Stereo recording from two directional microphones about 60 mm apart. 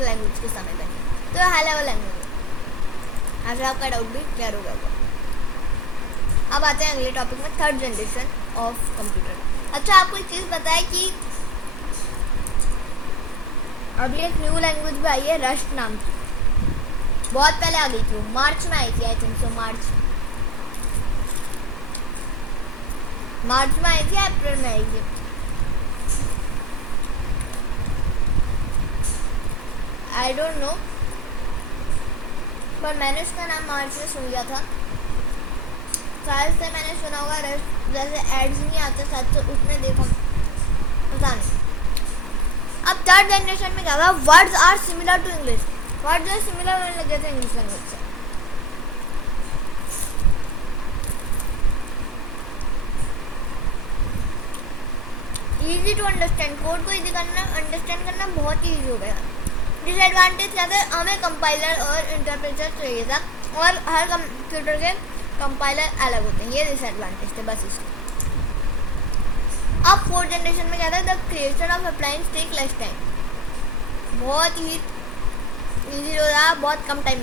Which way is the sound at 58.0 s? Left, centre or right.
Left.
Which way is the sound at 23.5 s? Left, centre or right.
Left.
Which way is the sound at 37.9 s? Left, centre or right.
Left.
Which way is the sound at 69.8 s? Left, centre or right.
Left.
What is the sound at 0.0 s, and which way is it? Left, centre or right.
A woman's voice, left.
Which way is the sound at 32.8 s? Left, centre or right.
Left.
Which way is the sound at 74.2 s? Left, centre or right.
Left.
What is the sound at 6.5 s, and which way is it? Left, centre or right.
A woman's voice, left.